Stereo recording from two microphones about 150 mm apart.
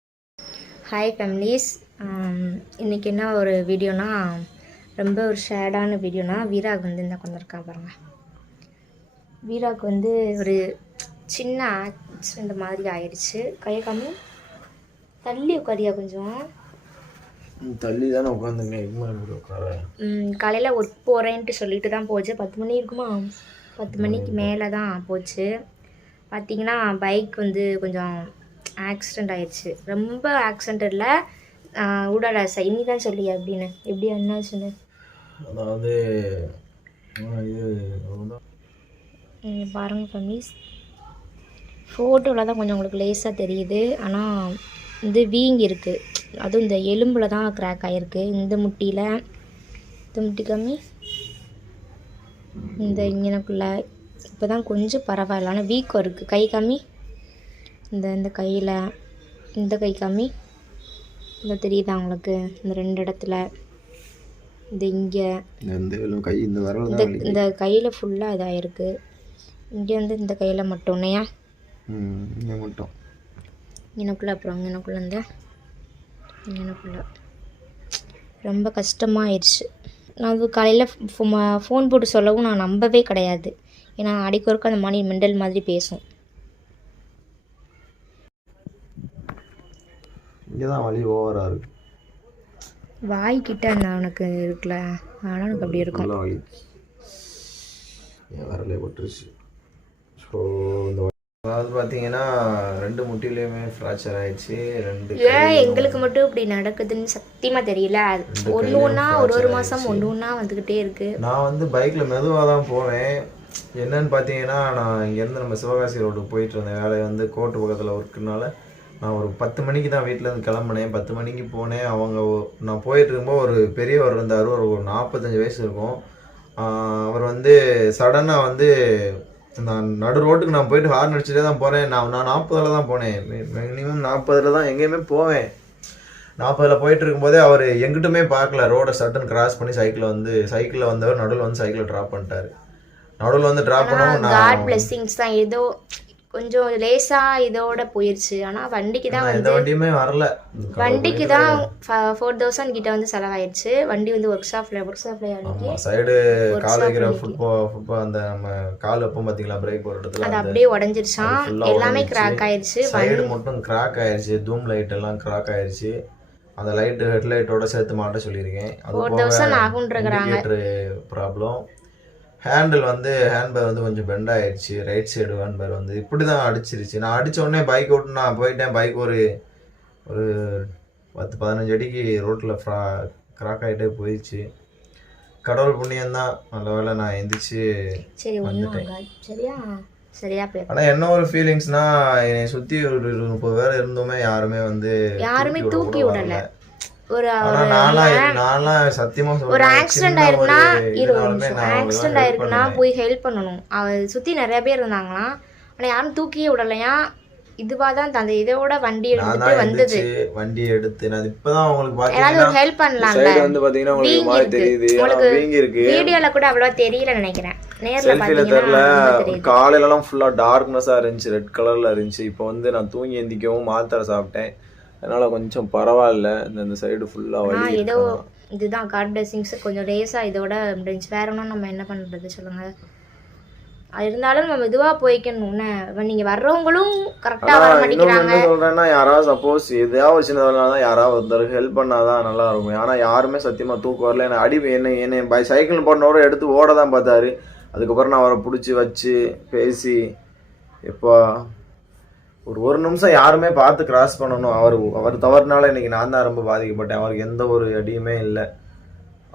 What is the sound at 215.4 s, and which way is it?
Speech, 20° left (ahead or behind).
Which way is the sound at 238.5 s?
20° left (ahead or behind).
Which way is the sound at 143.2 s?
10° left (ahead or behind).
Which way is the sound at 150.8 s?
5° left (ahead or behind).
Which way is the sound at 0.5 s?
5° left (ahead or behind).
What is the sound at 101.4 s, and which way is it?
Speech, 15° left (ahead or behind).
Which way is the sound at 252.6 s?
20° left (ahead or behind).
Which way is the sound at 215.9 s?
Centre (ahead or behind).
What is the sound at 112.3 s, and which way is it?
Speech, 15° left (ahead or behind).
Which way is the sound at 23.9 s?
5° right (ahead or behind).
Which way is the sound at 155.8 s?
15° left (ahead or behind).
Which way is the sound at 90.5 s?
5° right (ahead or behind).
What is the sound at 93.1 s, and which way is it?
A woman's voice, 90° right.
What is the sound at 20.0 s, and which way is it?
A woman's voice, 5° right (ahead or behind).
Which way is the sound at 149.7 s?
15° left (ahead or behind).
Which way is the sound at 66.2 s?
5° left (ahead or behind).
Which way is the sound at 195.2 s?
Centre (ahead or behind).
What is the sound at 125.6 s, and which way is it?
A man's voice, 10° left (ahead or behind).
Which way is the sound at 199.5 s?
Centre (ahead or behind).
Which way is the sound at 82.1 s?
10° left (ahead or behind).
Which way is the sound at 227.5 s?
5° right (ahead or behind).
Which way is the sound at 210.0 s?
15° left (ahead or behind).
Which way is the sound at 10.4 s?
Centre (ahead or behind).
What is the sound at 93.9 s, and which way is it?
Speech, 15° right (ahead or behind).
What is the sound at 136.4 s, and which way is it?
A man's voice, 10° left (ahead or behind).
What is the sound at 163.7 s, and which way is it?
Speech, 15° left (ahead or behind).